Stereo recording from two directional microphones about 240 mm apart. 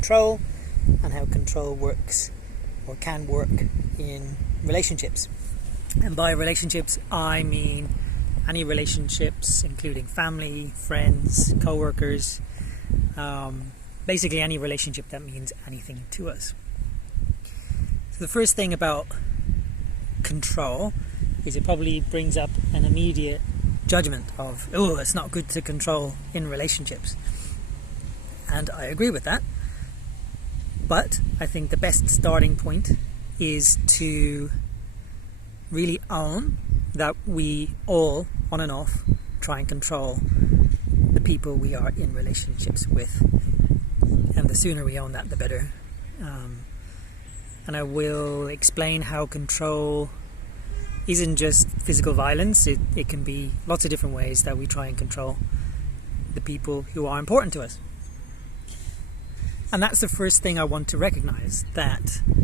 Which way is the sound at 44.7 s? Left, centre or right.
Centre.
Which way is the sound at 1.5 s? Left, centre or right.
Centre.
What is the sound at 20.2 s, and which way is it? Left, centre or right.
Speech, centre.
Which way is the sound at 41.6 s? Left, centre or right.
Centre.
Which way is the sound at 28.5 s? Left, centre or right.
Centre.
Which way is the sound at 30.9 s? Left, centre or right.
Centre.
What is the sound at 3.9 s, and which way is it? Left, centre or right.
Speech, centre.